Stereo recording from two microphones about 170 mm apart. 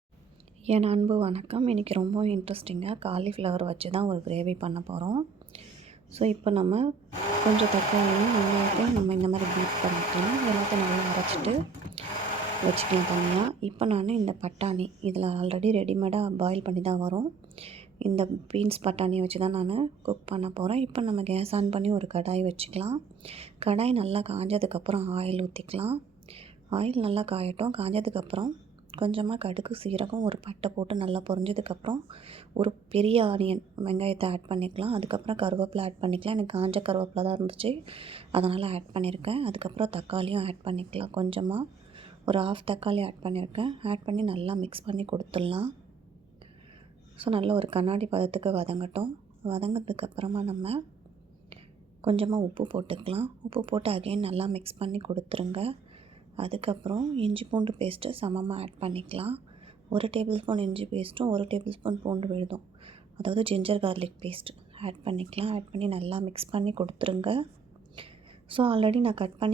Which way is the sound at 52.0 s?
30° right (ahead or behind).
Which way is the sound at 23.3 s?
35° right (ahead or behind).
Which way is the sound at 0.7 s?
35° right (ahead or behind).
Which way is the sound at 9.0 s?
35° right (ahead or behind).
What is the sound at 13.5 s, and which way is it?
A woman's voice, 35° right (ahead or behind).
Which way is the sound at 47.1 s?
30° right (ahead or behind).